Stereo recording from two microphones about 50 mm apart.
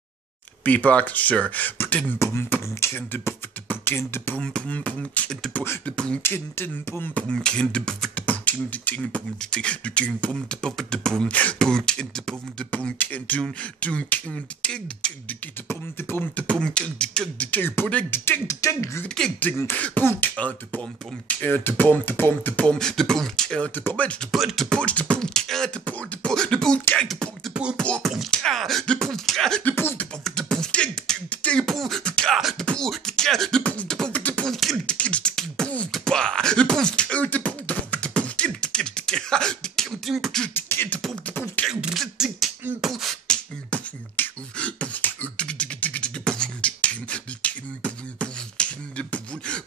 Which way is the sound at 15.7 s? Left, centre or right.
Left.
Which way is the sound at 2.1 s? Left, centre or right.
Left.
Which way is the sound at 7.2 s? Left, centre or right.
Centre.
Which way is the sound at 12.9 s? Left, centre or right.
Left.